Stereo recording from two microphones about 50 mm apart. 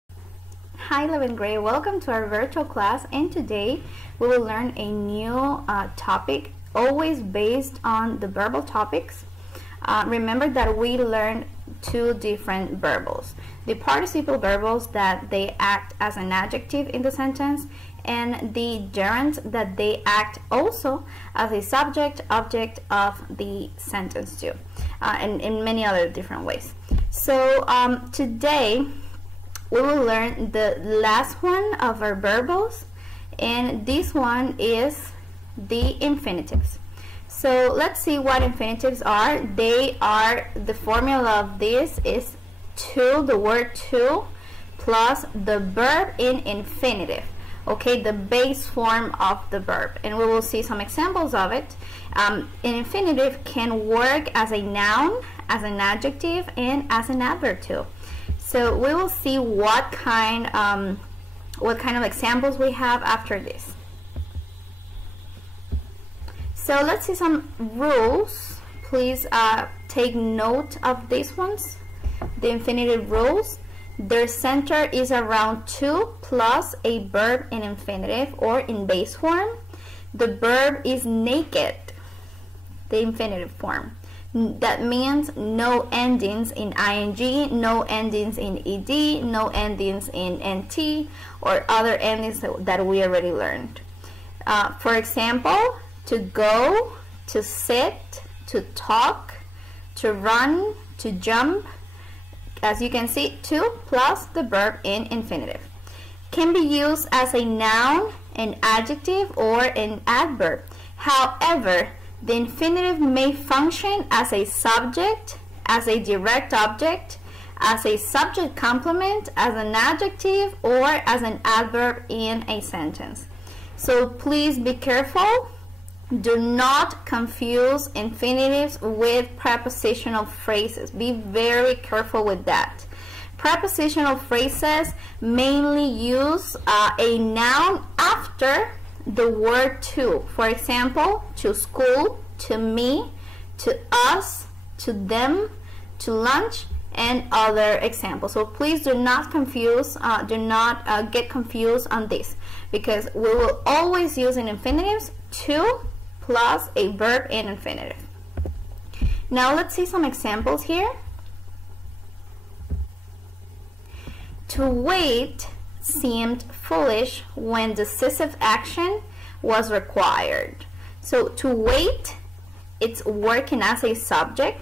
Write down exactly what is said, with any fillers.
Hi eleventh grade, welcome to our virtual class, and today we will learn a new uh, topic, always based on the verbal topics. Uh, remember that we learned two different verbals, the participle verbals that they act as an adjective in the sentence, and the gerunds that they act also as a subject object of the sentence too, uh, and in many other different ways. So um, today we will learn the last one of our verbals, and this one is the infinitives. So let's see what infinitives are. They are, the formula of this is to, the word to, plus the verb in infinitive. Okay, the base form of the verb, and we will see some examples of it. Um, an infinitive can work as a noun, as an adjective, and as an adverb too. So we will see what kind, um, what kind of examples we have after this. So let's see some rules. Please uh, take note of these ones. The infinitive rules. Their center is around to plus a verb in infinitive or in base form. The verb is naked, the infinitive form. That means no endings in ing, no endings in ed, no endings in nt, or other endings that, that we already learned. Uh, for example, to go, to sit, to talk, to run, to jump. As you can see, to plus the verb in infinitive. Can be used as a noun, an adjective, or an adverb. However, the infinitive may function as a subject, as a direct object, as a subject complement, as an adjective, or as an adverb in a sentence. So please be careful. Do not confuse infinitives with prepositional phrases. Be very careful with that. Prepositional phrases mainly use uh, a noun after the word to. For example, to school, to me, to us, to them, to lunch, and other examples. So please do not confuse, uh, do not uh, get confused on this, because we will always use in infinitives to plus a verb in infinitive. Now let's see some examples here. To wait seemed foolish when decisive action was required. So to wait, it's working as a subject.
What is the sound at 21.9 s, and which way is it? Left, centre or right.
A woman's voice, centre.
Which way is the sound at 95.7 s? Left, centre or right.
Centre.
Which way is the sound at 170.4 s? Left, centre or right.
Centre.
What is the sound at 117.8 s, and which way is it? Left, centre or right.
Speech, centre.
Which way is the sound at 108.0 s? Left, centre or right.
Centre.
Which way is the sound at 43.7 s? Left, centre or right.
Centre.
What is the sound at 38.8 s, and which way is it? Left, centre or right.
Speech, centre.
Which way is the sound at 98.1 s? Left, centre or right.
Centre.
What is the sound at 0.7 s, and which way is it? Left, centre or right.
A woman's voice, centre.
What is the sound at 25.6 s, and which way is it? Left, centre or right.
A woman's voice, centre.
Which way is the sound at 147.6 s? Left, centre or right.
Left.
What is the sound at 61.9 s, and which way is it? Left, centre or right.
Speech, centre.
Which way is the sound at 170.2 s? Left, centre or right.
Left.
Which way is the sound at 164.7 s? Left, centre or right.
Centre.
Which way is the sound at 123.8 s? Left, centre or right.
Centre.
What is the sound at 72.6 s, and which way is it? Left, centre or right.
A woman's voice, left.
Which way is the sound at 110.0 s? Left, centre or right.
Centre.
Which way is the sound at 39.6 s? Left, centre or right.
Centre.